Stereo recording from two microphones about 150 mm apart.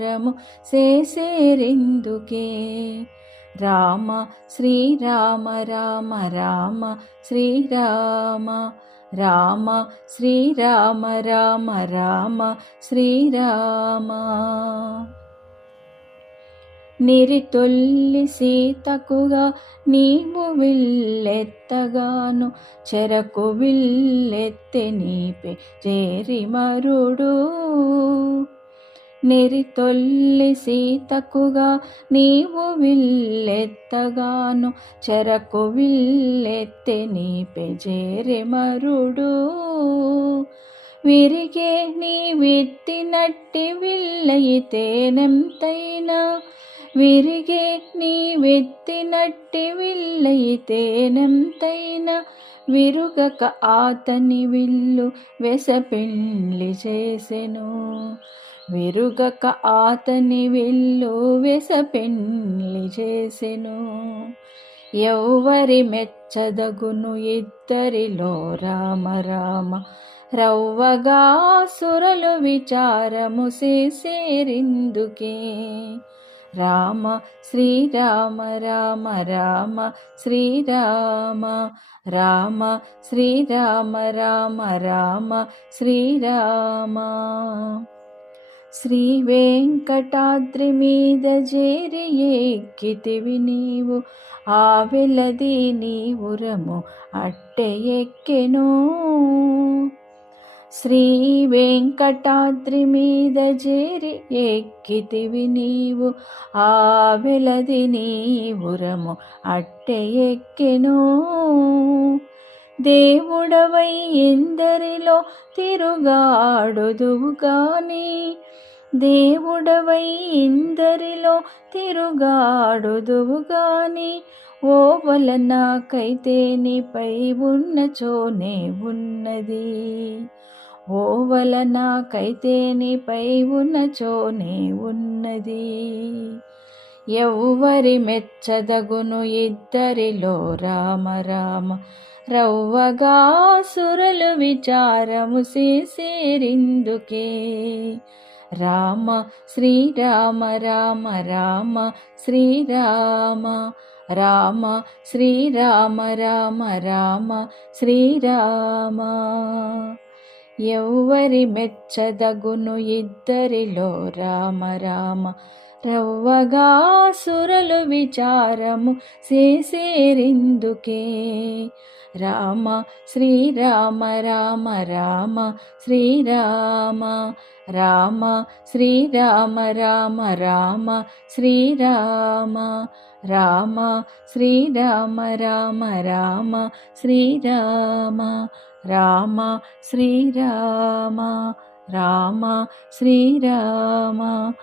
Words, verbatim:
రము చేసేరెందుకే రామ శ్రీరామ రామ రామ శ్రీరామ రామ శ్రీరామ రామ రామ శ్రీరామ నిరితొల్లి సీతకుగా నీవు విల్లెత్తగాను చెరకు విల్లెత్తె నీపే చేరి మరుడు నిరితొల్లి సీతకుగా నీవు విల్లెత్తగాను చెరకు విల్లెత్తె నీపే చేరి మరుడు విరిగే నీ వెత్తినట్టి విల్లయితేనెంతైనా విరిగే నీ వెత్తినట్టి విల్లయితేనెంతైనా విరుగక ఆతని విల్లు వెసపెండ్లి చేసెను విరుగక ఆతని విల్లు వెసపెండ్లి చేసెను ఎవ్వరి మెచ్చదగును ఇద్దరిలో రామ రామ రవ్వగా సురలు విచారము చేసేరెందుకే రామ శ్రీరామ రామ రామ శ్రీరామ రామ శ్రీరామ రామ రామ శ్రీరామ శ్రీ వెంకటాద్రి మీద చేరి ఎక్కితివి నీవు ఆ వెలది నీవురము అట్టె ఎక్కెను శ్రీ వెంకటాద్రి మీద చేరి ఎక్కితివి నీవు ఆ వెలది నీవురము అట్టె ఎక్కెను దేవుడవై ఎందరిలో తిరుగాడుదువు గాని దేవుడవై ఎందరిలో తిరుగాడుదువు గాని ఓ వలనాకైతే నీపై ఉన్నచోనే ఉన్నది ఓ వలనాకైతే నీపై ఉన్నచోనే ఉన్నది ఎవ్వరి మెచ్చదగును ఇద్దరిలో రామ రామ రవ్వగా సురలు విచారము చేసేరెందుకే రామ శ్రీరామ రామ రామ శ్రీరామ రామ శ్రీరామ రామ రామ శ్రీరామ ఎవ్వరి మెచ్చదగును ఇద్దరిలో రామ రామ రవ్వగా సురలు విచారము చేసేరెందుకే రామ శ్రీరామ రామ రామ శ్రీరామ రామ శ్రీరామ రామ రామ శ్రీరామ రామ శ్రీరామ రామ రామ శ్రీరామ రామ శ్రీరామ రామ శ్రీరామ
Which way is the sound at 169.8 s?
30° right (ahead or behind).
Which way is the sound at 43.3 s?
25° right (ahead or behind).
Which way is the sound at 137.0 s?
25° right (ahead or behind).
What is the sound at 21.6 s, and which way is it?
Music, 25° right (ahead or behind).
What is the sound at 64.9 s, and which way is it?
Music, 25° right (ahead or behind).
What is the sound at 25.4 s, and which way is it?
Music, 25° right (ahead or behind).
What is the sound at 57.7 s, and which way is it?
Music, 35° right (ahead or behind).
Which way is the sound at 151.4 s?
25° right (ahead or behind).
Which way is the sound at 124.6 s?
15° right (ahead or behind).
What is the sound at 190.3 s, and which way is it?
Music, 20° right (ahead or behind).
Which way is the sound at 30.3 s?
25° right (ahead or behind).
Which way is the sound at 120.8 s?
15° right (ahead or behind).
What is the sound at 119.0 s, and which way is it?
Mantra, 15° right (ahead or behind).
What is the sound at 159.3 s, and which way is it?
Music, 80° right.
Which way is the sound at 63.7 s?
45° right (ahead or behind).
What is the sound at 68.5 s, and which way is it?
Music, 30° right (ahead or behind).